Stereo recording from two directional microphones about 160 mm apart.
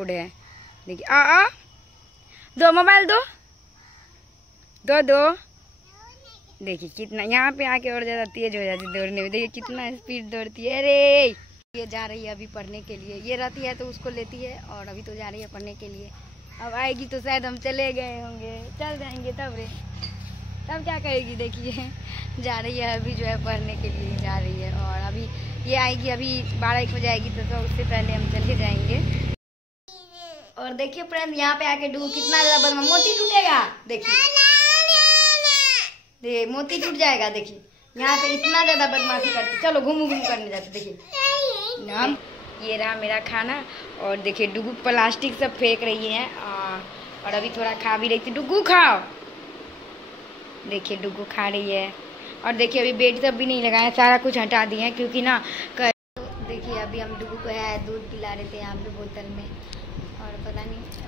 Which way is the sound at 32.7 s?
10° right (ahead or behind).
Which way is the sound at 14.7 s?
20° left (ahead or behind).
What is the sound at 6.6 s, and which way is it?
Speech, 10° right (ahead or behind).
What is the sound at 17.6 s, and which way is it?
Speech, centre (ahead or behind).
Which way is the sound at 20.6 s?
10° left (ahead or behind).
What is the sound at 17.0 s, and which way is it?
Speech, 20° left (ahead or behind).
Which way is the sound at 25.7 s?
5° right (ahead or behind).